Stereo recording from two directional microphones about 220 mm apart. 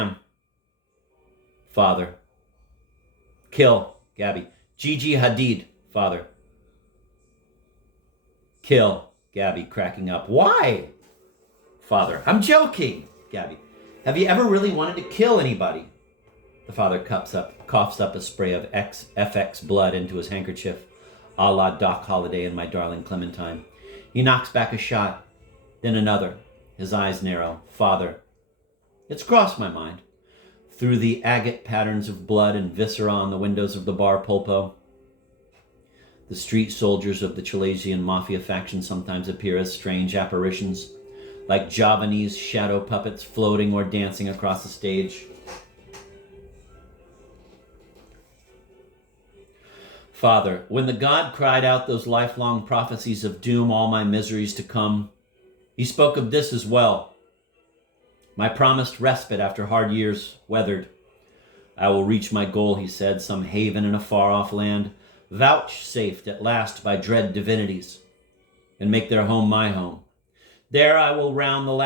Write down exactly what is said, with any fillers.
father. Kill Gabby. Gigi Hadid, father. Kill Gabby, cracking up. Why? Father. I'm joking, Gabby. Have you ever really wanted to kill anybody? The father cups up, coughs up a spray of X, F X blood into his handkerchief, a la Doc Holliday and My Darling Clementine. He knocks back a shot, then another. His eyes narrow. Father. It's crossed my mind. Through the agate patterns of blood and viscera on the windows of the bar Polpo. The street soldiers of the Chilesian mafia faction sometimes appear as strange apparitions, like Javanese shadow puppets floating or dancing across the stage. Father, when the God cried out those lifelong prophecies of doom, all my miseries to come, he spoke of this as well. My promised respite after hard years weathered. I will reach my goal, he said, some haven in a far-off land, vouchsafed at last by dread divinities, and make their home my home. There I will round the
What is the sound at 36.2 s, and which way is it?
Speech, 50° right (ahead or behind).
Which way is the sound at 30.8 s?
50° right (ahead or behind).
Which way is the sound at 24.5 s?
50° right (ahead or behind).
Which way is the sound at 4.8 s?
50° right (ahead or behind).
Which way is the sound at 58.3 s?
50° right (ahead or behind).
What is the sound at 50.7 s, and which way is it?
Speech, 50° right (ahead or behind).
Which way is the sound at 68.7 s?
50° right (ahead or behind).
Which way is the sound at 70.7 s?
50° right (ahead or behind).